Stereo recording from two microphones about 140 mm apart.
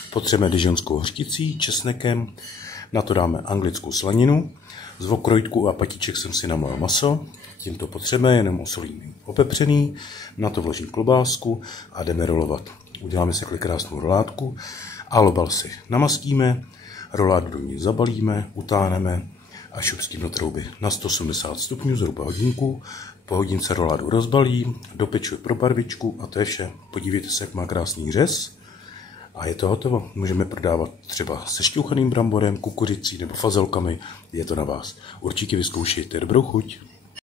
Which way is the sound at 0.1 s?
30° left (ahead or behind).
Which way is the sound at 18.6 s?
25° left (ahead or behind).